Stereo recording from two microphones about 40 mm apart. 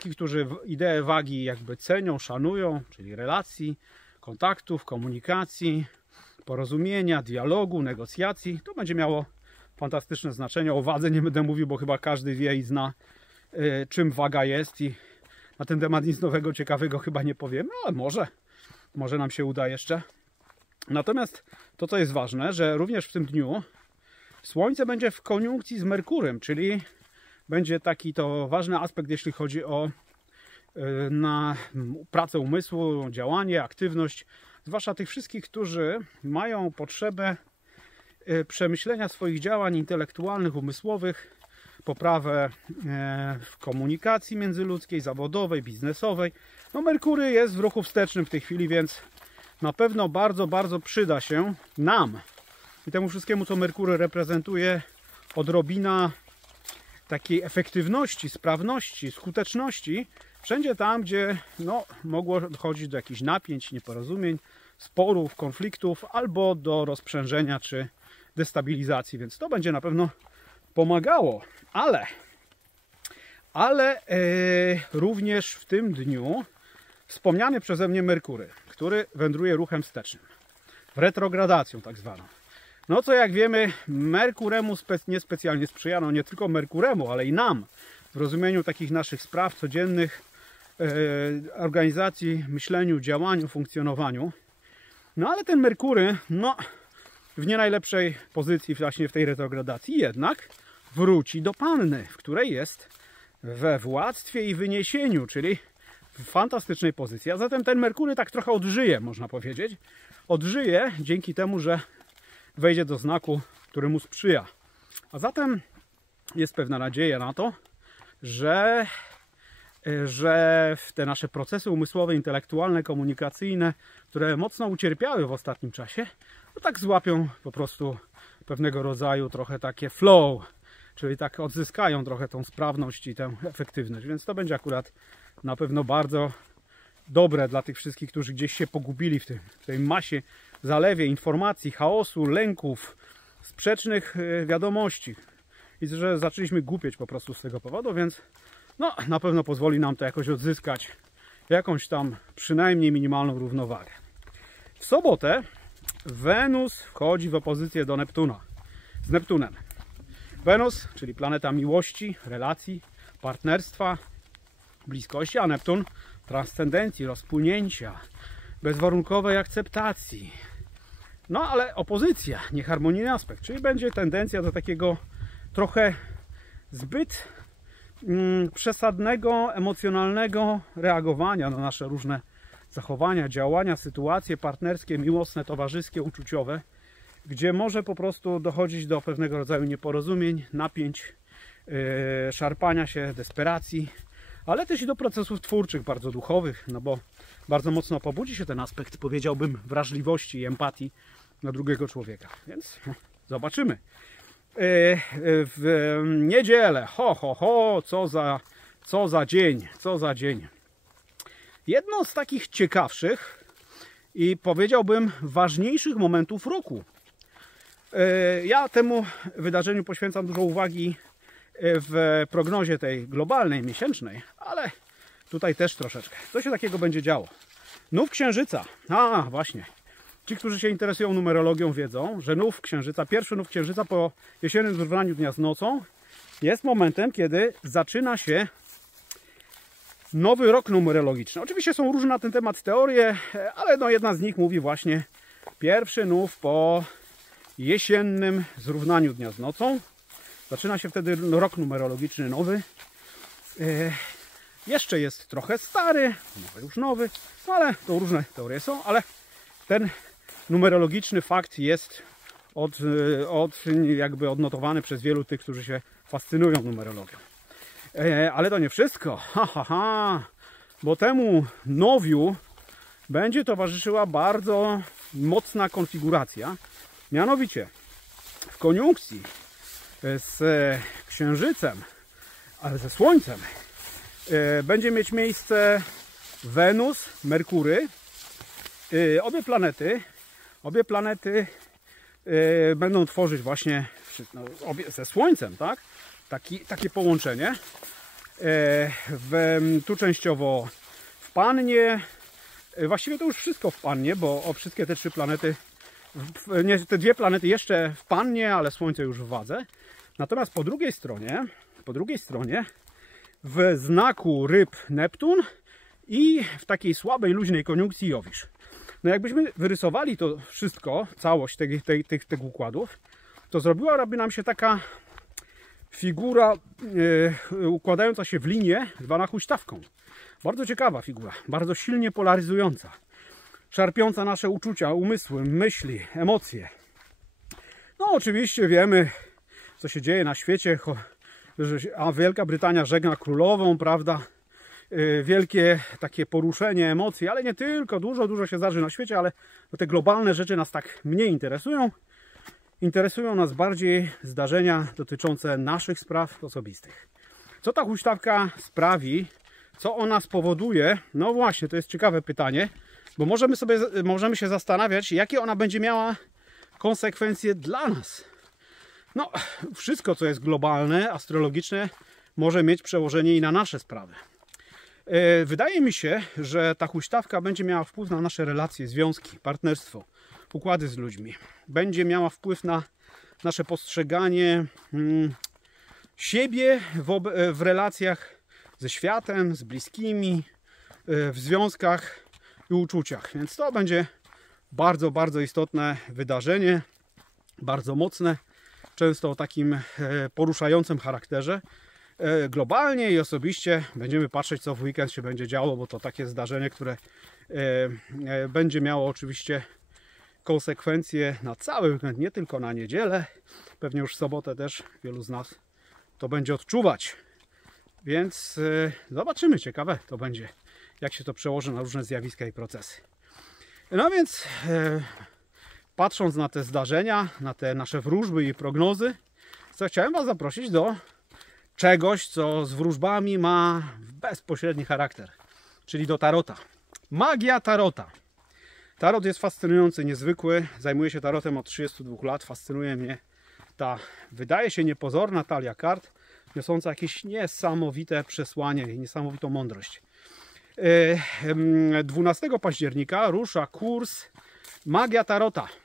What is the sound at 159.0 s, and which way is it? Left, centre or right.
Speech, left.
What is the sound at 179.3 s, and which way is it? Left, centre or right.
Speech, left.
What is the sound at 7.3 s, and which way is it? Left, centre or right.
Speech, left.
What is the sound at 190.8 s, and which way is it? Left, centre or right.
Speech, left.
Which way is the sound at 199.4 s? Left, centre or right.
Left.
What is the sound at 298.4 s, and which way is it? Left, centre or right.
Speech, left.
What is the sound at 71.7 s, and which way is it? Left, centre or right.
Speech, left.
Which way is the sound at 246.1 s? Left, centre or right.
Left.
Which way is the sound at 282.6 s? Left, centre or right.
Left.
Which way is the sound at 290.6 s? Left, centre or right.
Left.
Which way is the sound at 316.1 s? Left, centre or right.
Left.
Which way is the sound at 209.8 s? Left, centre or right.
Left.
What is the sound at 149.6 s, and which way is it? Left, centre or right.
Speech, left.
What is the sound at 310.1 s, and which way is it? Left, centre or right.
Speech, left.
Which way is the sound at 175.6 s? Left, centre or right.
Left.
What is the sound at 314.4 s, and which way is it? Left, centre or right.
Speech, left.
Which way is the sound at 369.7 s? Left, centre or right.
Centre.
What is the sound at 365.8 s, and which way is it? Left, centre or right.
Speech, right.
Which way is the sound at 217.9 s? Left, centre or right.
Left.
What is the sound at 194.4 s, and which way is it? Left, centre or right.
Speech, left.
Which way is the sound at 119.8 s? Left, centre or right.
Left.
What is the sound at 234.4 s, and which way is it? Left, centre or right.
Speech, left.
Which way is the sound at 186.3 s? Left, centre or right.
Left.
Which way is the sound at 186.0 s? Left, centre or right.
Left.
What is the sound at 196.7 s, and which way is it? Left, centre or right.
Speech, left.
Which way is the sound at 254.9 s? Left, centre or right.
Centre.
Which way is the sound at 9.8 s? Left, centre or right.
Left.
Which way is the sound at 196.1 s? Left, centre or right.
Left.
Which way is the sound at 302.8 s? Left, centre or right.
Left.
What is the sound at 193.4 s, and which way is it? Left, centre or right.
Speech, left.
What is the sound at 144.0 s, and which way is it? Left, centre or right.
Speech, left.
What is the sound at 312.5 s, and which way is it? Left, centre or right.
Speech, left.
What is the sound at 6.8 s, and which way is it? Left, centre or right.
Speech, centre.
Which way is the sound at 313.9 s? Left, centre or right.
Left.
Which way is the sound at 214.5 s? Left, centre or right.
Left.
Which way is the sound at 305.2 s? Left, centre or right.
Left.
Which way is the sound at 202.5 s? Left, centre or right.
Left.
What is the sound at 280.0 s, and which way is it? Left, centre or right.
Speech, left.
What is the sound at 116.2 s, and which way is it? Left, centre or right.
Speech, left.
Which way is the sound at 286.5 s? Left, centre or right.
Left.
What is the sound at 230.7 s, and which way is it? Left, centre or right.
Speech, left.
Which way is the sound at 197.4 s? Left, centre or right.
Left.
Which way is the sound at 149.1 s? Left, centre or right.
Left.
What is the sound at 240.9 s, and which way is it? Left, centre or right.
Speech, left.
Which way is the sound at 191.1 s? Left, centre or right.
Left.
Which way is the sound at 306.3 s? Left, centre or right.
Left.